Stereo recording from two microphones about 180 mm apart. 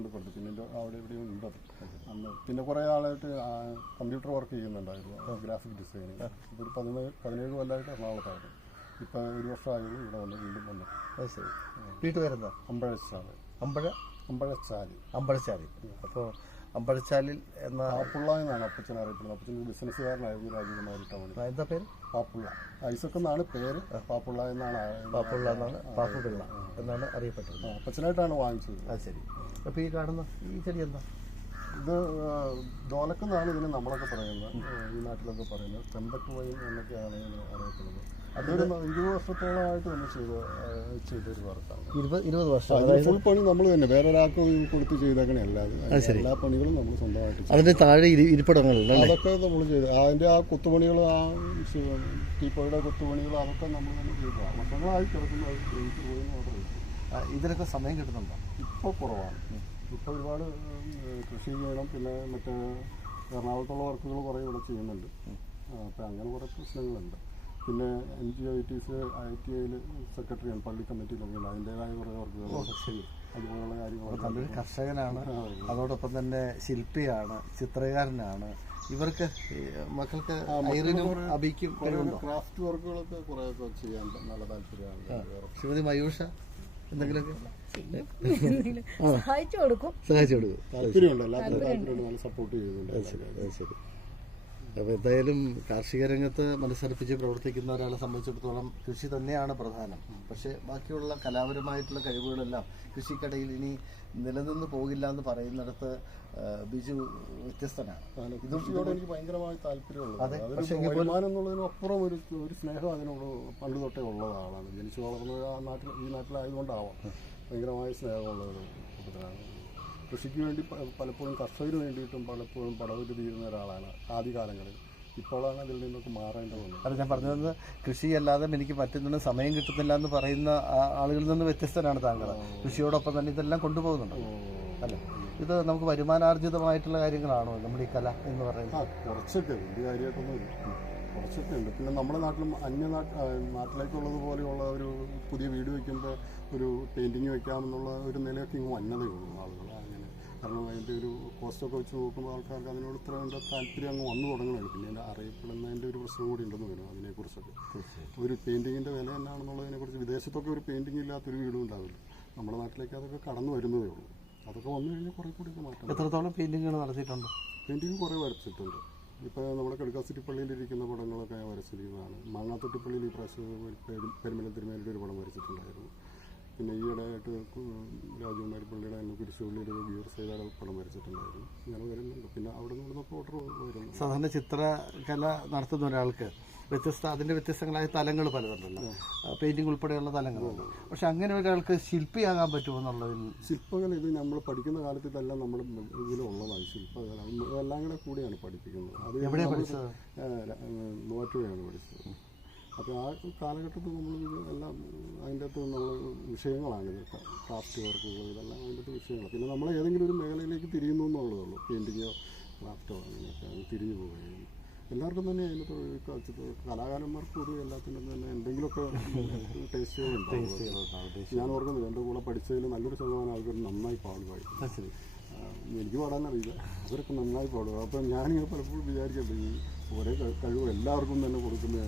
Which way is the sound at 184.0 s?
15° right (ahead or behind).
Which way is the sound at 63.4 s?
15° left (ahead or behind).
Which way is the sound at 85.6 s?
65° right (ahead or behind).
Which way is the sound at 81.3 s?
40° right (ahead or behind).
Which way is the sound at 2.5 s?
10° left (ahead or behind).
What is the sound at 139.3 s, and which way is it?
A man's voice, 20° left (ahead or behind).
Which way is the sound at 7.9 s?
10° right (ahead or behind).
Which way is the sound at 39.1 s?
15° left (ahead or behind).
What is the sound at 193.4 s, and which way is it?
Speech, 15° left (ahead or behind).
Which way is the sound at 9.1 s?
15° left (ahead or behind).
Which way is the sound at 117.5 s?
15° left (ahead or behind).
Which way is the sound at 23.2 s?
15° left (ahead or behind).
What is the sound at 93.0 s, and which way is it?
Speech, 65° right (ahead or behind).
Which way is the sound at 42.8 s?
50° right (ahead or behind).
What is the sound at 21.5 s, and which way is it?
Speech, 10° right (ahead or behind).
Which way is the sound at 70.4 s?
15° left (ahead or behind).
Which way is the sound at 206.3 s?
15° left (ahead or behind).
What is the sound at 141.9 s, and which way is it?
A man's voice, 15° left (ahead or behind).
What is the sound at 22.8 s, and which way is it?
Speech, 15° left (ahead or behind).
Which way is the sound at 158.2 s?
15° left (ahead or behind).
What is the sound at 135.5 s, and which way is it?
Speech, 10° right (ahead or behind).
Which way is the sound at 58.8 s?
15° left (ahead or behind).